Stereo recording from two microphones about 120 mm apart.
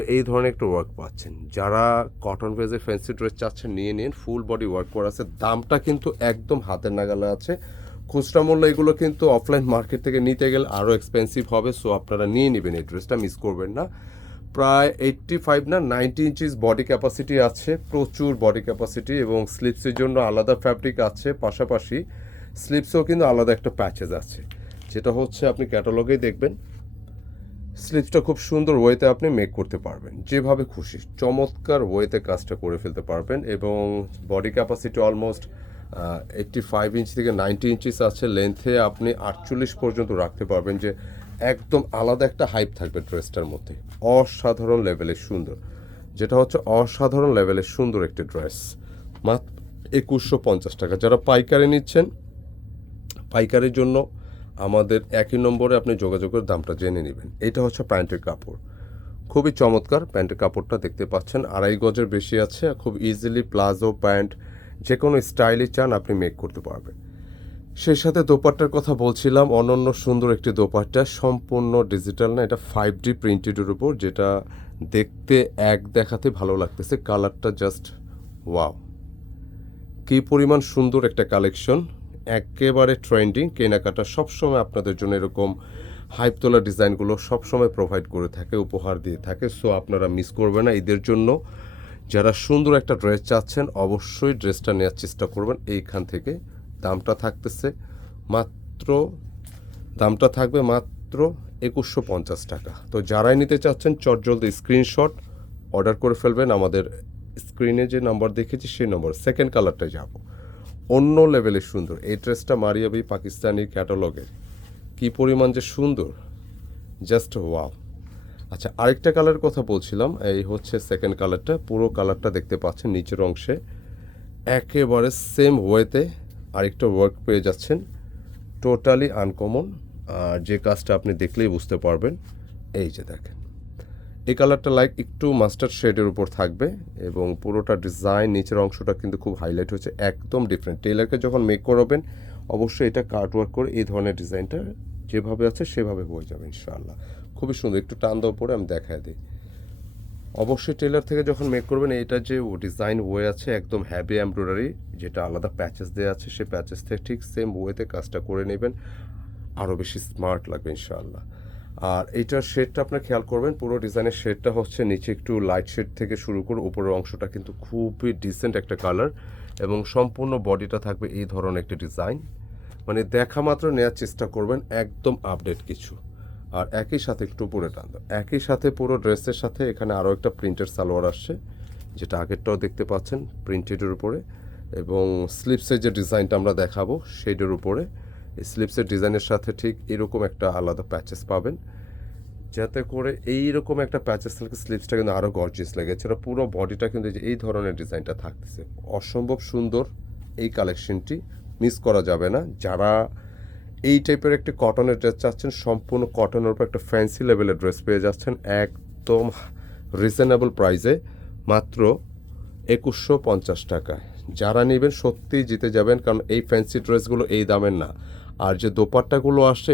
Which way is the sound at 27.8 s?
30° left (ahead or behind).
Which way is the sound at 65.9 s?
25° left (ahead or behind).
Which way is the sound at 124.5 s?
45° left (ahead or behind).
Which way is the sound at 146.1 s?
35° left (ahead or behind).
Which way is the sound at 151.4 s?
15° left (ahead or behind).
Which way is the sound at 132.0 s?
90° left.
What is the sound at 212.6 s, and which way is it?
Speech, 55° left (ahead or behind).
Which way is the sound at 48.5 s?
50° left (ahead or behind).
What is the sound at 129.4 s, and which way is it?
Speech, 40° left (ahead or behind).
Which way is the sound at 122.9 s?
65° left (ahead or behind).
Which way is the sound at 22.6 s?
25° left (ahead or behind).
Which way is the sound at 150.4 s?
40° left (ahead or behind).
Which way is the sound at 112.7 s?
50° left (ahead or behind).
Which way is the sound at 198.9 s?
30° left (ahead or behind).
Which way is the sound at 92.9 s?
30° left (ahead or behind).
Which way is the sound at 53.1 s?
55° left (ahead or behind).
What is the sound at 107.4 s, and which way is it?
Speech, 90° left.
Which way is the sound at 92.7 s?
40° left (ahead or behind).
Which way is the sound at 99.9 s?
60° left (ahead or behind).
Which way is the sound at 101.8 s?
25° left (ahead or behind).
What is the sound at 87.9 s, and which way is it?
Speech, 30° left (ahead or behind).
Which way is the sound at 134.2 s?
40° left (ahead or behind).